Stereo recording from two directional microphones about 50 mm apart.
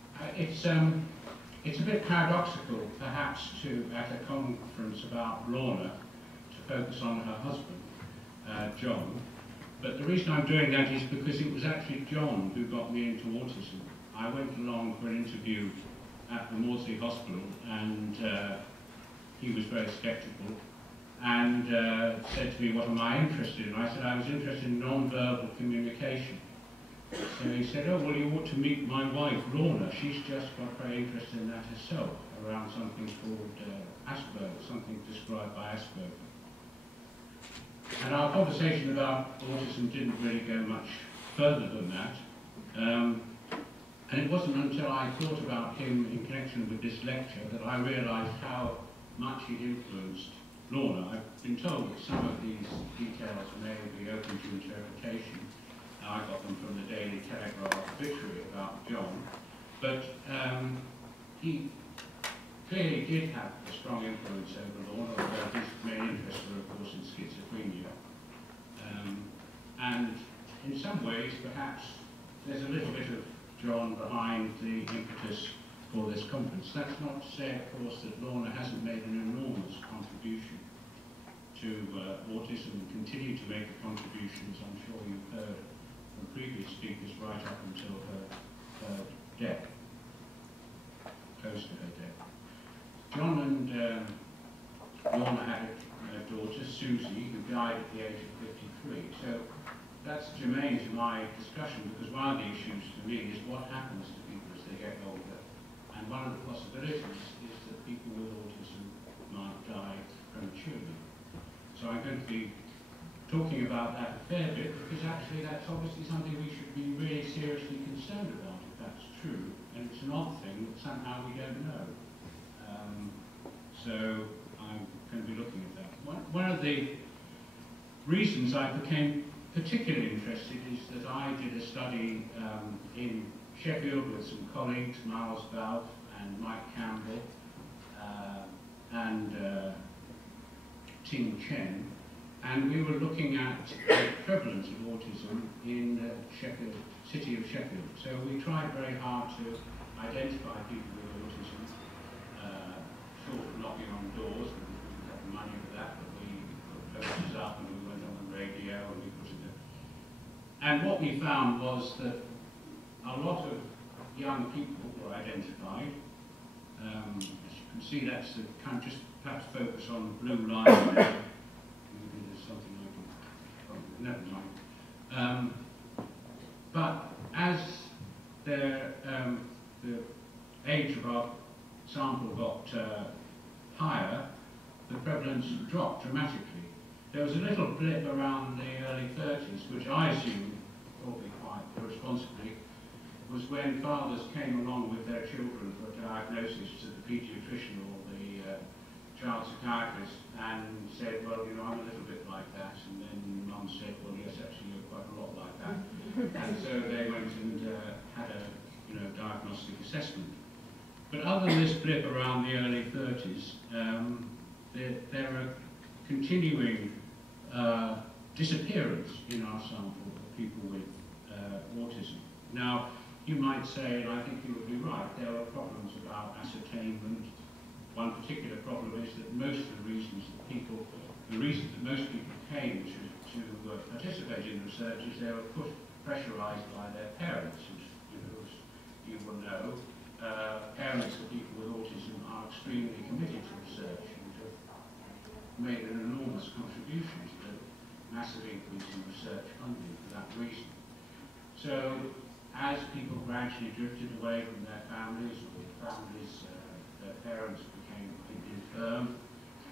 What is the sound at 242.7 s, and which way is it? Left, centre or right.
A man's voice, centre.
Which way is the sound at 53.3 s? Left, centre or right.
Centre.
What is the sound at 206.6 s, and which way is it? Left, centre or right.
A man's voice, centre.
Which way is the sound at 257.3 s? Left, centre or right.
Centre.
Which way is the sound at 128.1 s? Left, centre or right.
Centre.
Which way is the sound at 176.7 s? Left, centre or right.
Centre.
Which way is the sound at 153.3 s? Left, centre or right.
Centre.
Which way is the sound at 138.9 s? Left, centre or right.
Centre.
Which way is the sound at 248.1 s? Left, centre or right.
Centre.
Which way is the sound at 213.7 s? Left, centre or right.
Centre.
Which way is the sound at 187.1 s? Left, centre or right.
Centre.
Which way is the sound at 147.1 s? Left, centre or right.
Centre.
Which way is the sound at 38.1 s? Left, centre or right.
Centre.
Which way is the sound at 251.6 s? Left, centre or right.
Centre.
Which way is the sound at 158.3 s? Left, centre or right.
Centre.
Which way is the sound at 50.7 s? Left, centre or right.
Centre.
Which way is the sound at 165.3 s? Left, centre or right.
Centre.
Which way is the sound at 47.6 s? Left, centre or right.
Centre.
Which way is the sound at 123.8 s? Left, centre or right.
Centre.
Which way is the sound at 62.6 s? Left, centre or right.
Centre.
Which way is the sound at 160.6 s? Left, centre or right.
Centre.